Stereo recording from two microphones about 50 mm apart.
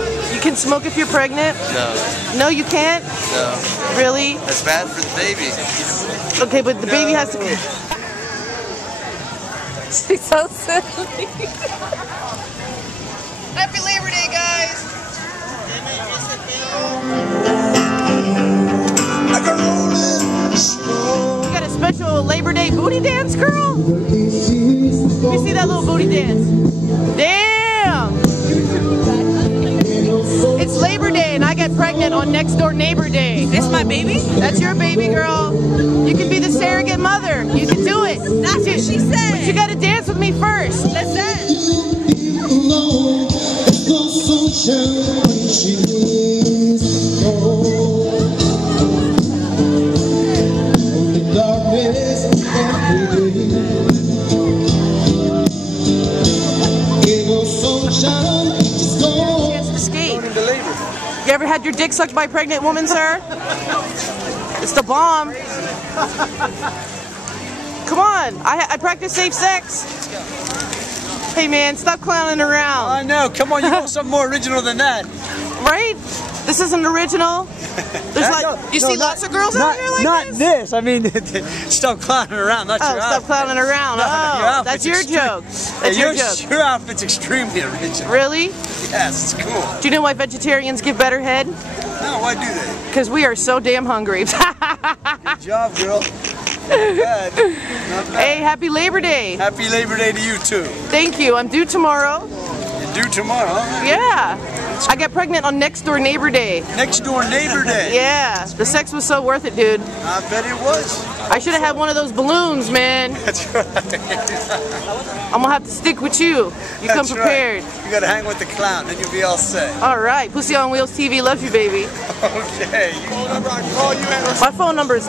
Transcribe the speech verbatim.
You can smoke if you're pregnant? No. No, you can't? No. Really? That's bad for the baby. Okay, but the no. baby has to... She's so silly. Happy Labor Day, guys! You got a special Labor Day booty dance, girl? Let me see that little booty dance. Damn! It's Labor Day and I get pregnant on Next Door Neighbor Day. It's my baby? That's your baby, girl. You can be the surrogate mother. You can do it. That's what she said. But you gotta dance with me first. Let's dance. You ever had your dick sucked by a pregnant woman, sir? It's the bomb. Come on, I, I practice safe sex. Hey man, stop clowning around. I know, come on, you want something more original than that. Right? This isn't original. There's like, no, you no, see not, lots of girls not, out here like not this? Not this, I mean, stop clowning around, not oh, your stop outfit. clowning around, no, oh, your that's your joke. That's yeah, your, your joke. Your outfit's extremely original. Really? Yes, it's cool. Do you know why vegetarians give better head? No, why do they? Because we are so damn hungry. Good job, girl. Not bad. Not bad. Hey, happy Labor Day. Happy Labor Day to you, too. Thank you. I'm due tomorrow. You're due tomorrow? Huh? Yeah. I got pregnant on Next Door Neighbor Day. Next Door Neighbor Day? Yeah. The sex was so worth it, dude. I bet it was. I should have had one of those balloons, man. That's right. I'm gonna have to stick with you. You That's come prepared. Right. You gotta hang with the clown, then you'll be all set. All right. Pussy on Wheels T V loves you, baby. Okay. You... My phone number is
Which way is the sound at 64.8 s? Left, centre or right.
Centre.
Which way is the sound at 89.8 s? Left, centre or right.
Right.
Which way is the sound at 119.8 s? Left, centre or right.
Centre.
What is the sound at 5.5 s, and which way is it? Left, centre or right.
Speech, right.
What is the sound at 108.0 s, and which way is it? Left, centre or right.
Speech, right.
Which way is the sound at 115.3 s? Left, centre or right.
Centre.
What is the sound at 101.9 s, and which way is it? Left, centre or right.
Speech, right.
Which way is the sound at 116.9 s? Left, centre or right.
Centre.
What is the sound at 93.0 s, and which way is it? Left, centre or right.
Speech, right.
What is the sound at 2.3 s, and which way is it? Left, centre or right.
Speech, right.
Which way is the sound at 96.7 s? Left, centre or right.
Right.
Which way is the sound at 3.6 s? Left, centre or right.
Right.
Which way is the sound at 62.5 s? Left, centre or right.
Right.